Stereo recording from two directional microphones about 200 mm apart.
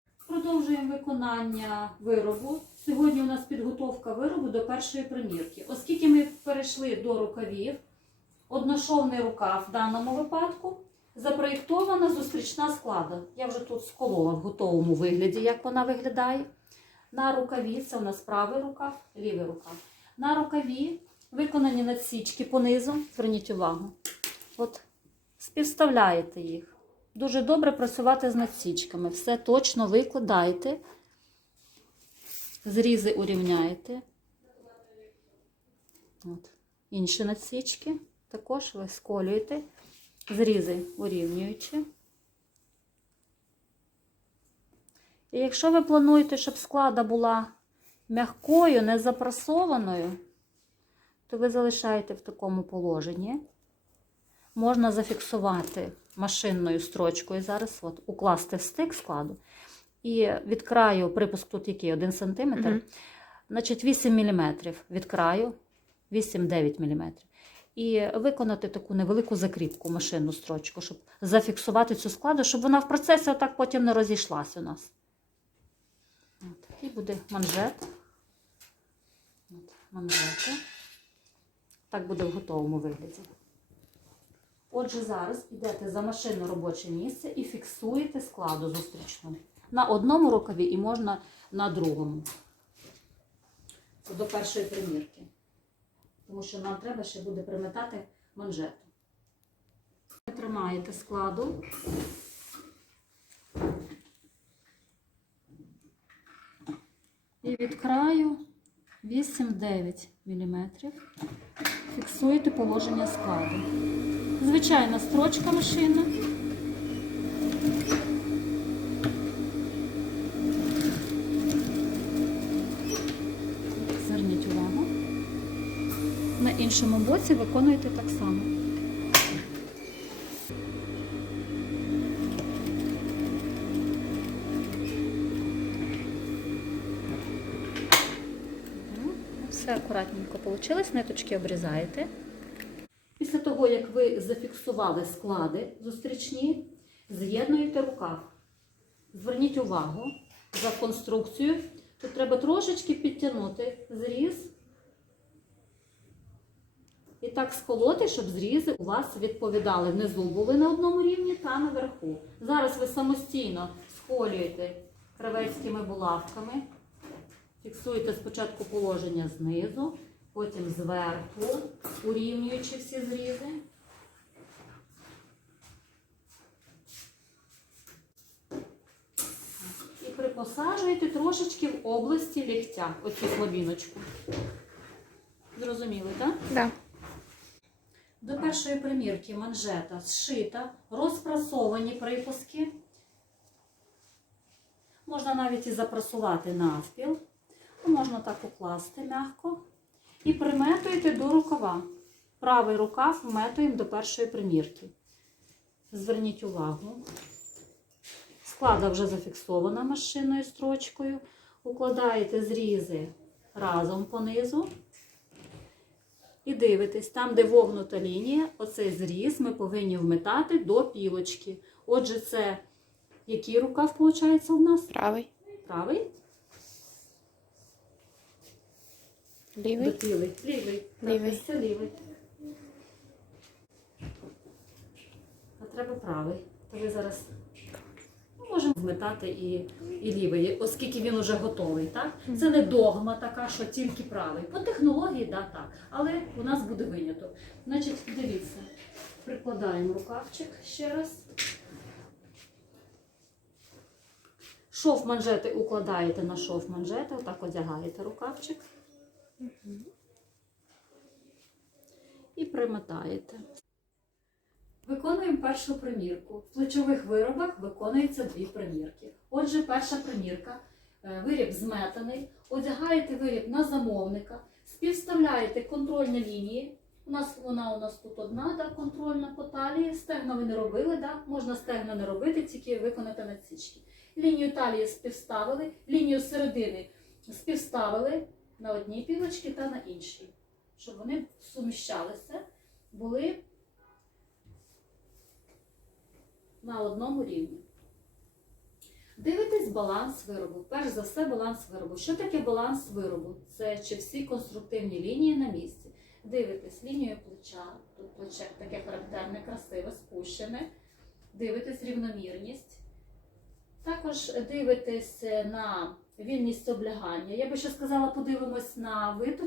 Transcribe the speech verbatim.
Продовжуємо виконання виробу. Сьогодні у нас підготовка виробу до першої примірки. Оскільки ми перейшли до рукавів, одношовний рукав в даному випадку запроєктована зустрічна склада. Я вже тут сколола в готовому вигляді, як вона виглядає. На рукаві, це у нас правий рукав, лівий рукав. На рукаві виконані надсічки понизу, зверніть увагу. От співставляєте їх. Дуже добре працювати з надсічками. Все точно викладаєте, зрізи урівняєте. От. Інші надсічки також ви сколюєте, зрізи урівнюючи. І якщо ви плануєте, щоб склада була м'якою, не запрасованою, то ви залишаєте в такому положенні. Можна зафіксувати машинною строчкою зараз, от, укласти в стик складу. І від краю, припуск тут який, один сантиметр, mm-hmm. значить вісім міліметрів від краю, вісім-дев'ять міліметрів. І виконати таку невелику закріпку, машинну строчку, щоб зафіксувати цю складу, щоб вона в процесі отак потім не розійшлась у нас. От. І буде манжет. От, манжети. Так буде в готовому вигляді. Отже, зараз йдете за машинне робоче місце і фіксуєте складу зустрічну. На одному рукаві і можна на другому. Це до першої примірки. Тому що нам треба ще буде приметати манжету. Ви тримаєте складу. І від краю вісім-дев'ять міліметрів фіксуєте положення складу. Звичайна строчка машина. Зверніть увагу. На іншому боці виконуєте так само. Все акуратненько вийшло, ниточки обрізаєте. Після того, як ви зафіксували склади зустрічні, з'єднуєте рукав. Зверніть увагу за конструкцію. Тут треба трошечки підтягнути зріз. І так сколоти, щоб зрізи у вас відповідали. Внизу були на одному рівні та наверху. Зараз ви самостійно сколюєте кравецькими булавками. Фіксуєте спочатку положення знизу, потім зверху, урівнюючи всі зрізи. І припосаджуєте трошечки в області ліктя, оцю слабіночку. Зрозуміли, так? Так. До першої примірки манжета зшита, розпрасовані припуски. Можна навіть і запрасувати навпіл, можна так укласти м'яко. І приметуєте до рукава. Правий рукав вметуємо до першої примірки. Зверніть увагу. Склада вже зафіксована машинною строчкою. Укладаєте зрізи разом понизу. І дивитесь, там, де вогнута лінія, оцей зріз ми повинні вметати до пілочки. Отже, це який рукав, виходить, у нас? Правий. Правий. Лівий. До піли. Лівий. Лівий. Так, це лівий. А треба правий. То ви зараз можемо вметати і, і лівий, оскільки він уже готовий. Так? Це не догма така, що тільки правий. По технології, да, так. Але у нас буде виняток. Значить, дивіться, прикладаємо рукавчик ще раз. Шов манжети укладаєте на шов манжети, отак одягаєте рукавчик. І примотаєте. Виконуємо першу примірку. В плечових виробах виконується дві примірки. Отже, перша примірка. Виріб зметаний. Одягаєте виріб на замовника. Співставляєте контрольні лінії. У нас вона у нас тут одна, да, контрольна по талії. Стегна ви не робили, да? Можна стегна не робити, тільки виконати надсічки. Лінію талії співставили, лінію середини співставили на одній пілочці та на іншій. Щоб вони суміщалися, були на одному рівні. Дивитесь баланс виробу. Перш за все баланс виробу. Що таке баланс виробу? Це чи всі конструктивні лінії на місці. Дивитесь лінію плеча. Тут плече таке характерне, красиве, спущене. Дивитесь рівномірність. Також дивитесь на вільність облягання. Я би ще сказала, подивимось на виточку.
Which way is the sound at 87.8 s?
5° right (ahead or behind).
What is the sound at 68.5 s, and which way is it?
Speech, centre (ahead or behind).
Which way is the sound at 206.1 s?
15° right (ahead or behind).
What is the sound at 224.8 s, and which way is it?
A woman's voice, centre (ahead or behind).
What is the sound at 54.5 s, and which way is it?
A woman's voice, centre (ahead or behind).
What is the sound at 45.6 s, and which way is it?
Speech, 5° right (ahead or behind).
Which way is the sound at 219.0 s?
15° right (ahead or behind).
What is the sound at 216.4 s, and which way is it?
Speech, 15° right (ahead or behind).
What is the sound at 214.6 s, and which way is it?
Speech, 20° right (ahead or behind).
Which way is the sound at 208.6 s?
15° right (ahead or behind).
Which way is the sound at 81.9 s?
10° right (ahead or behind).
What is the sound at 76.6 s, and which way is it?
Speech, 5° right (ahead or behind).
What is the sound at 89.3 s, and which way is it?
Speech, 10° right (ahead or behind).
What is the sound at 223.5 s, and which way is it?
Speech, 15° right (ahead or behind).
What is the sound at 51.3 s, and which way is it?
Speech, 10° right (ahead or behind).